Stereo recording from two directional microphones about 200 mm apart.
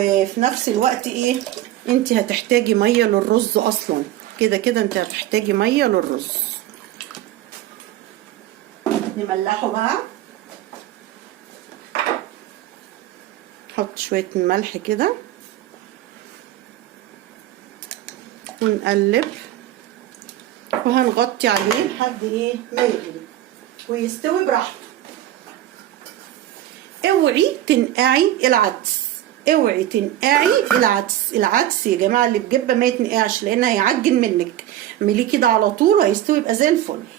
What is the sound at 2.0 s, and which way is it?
Speech, 50° right (ahead or behind).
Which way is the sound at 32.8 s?
45° right (ahead or behind).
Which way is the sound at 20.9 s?
50° right (ahead or behind).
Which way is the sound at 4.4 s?
55° right (ahead or behind).